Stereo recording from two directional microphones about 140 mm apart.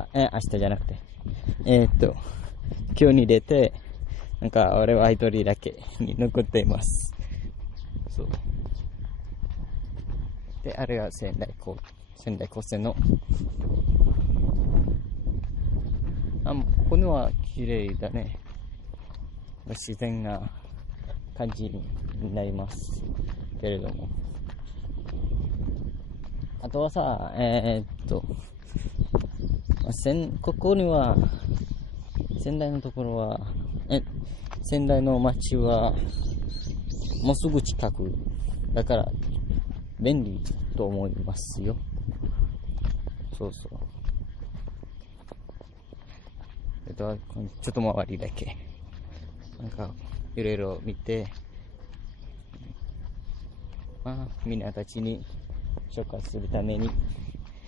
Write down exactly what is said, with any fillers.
え、明日じゃなくて、えー、っと、今日に出て、なんか俺は一人だけに残っています。そう。で、あれが仙台高、仙台高専の、あ、このは綺麗だね。自然な感じになりますけれども。あとはさ、えー、っと、ここには、仙台のところは、え、仙台の街は、もうすぐ近く。だから、便利と思いますよ。そうそう。えっと、ちょっと周りだけ。なんか、いろいろ見て、まあ、みんなたちに紹介するために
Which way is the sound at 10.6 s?
20° left (ahead or behind).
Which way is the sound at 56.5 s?
45° left (ahead or behind).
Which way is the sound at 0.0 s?
45° left (ahead or behind).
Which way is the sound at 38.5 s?
35° left (ahead or behind).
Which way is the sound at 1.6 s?
60° left (ahead or behind).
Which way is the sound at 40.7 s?
40° left (ahead or behind).